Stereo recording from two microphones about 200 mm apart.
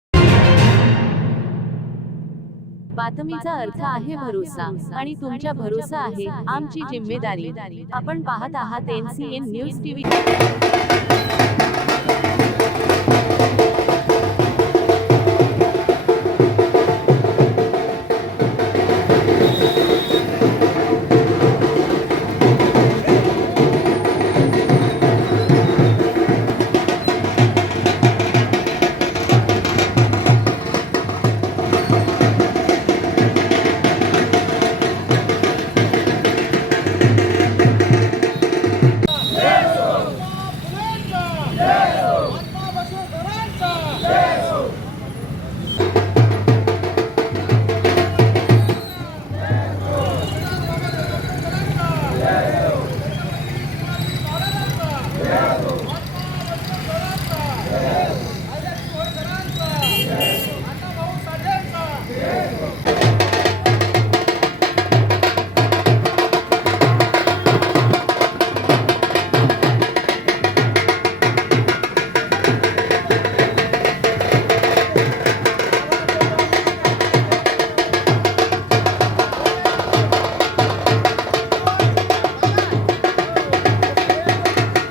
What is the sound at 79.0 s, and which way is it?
Music, 30° right (ahead or behind).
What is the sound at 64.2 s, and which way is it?
Music, 50° right (ahead or behind).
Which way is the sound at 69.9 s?
55° right (ahead or behind).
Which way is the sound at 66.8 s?
10° right (ahead or behind).